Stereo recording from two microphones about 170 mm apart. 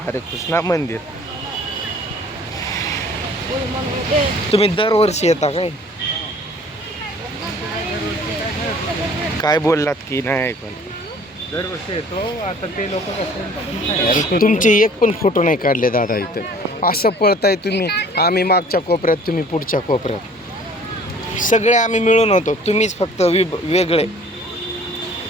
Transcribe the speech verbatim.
हरे कृष्णा मंदिर. तुम्ही दरवर्षी येता काय? काय बोललात की नाही? पण दरवर्षी येतो. आता ते लोक कसं, तुमचे एक पण फोटो नाही काढले दादा इथं. असं पळताय तुम्ही. आम्ही मागच्या कोपऱ्यात, तुम्ही पुढच्या कोपऱ्यात. सगळे आम्ही मिळून होतो, तुम्हीच फक्त वेगळे.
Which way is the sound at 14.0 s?
50° left (ahead or behind).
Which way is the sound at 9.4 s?
20° left (ahead or behind).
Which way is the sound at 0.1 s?
15° left (ahead or behind).